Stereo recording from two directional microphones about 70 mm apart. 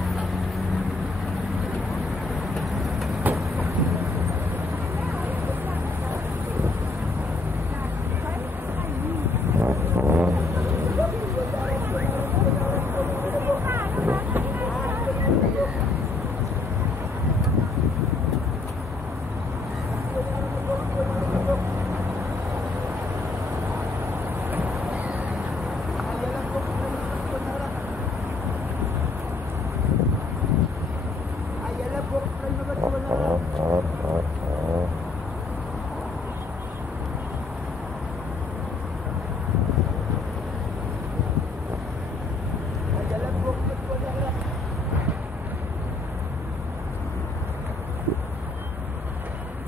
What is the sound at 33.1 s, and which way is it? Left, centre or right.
Music, right.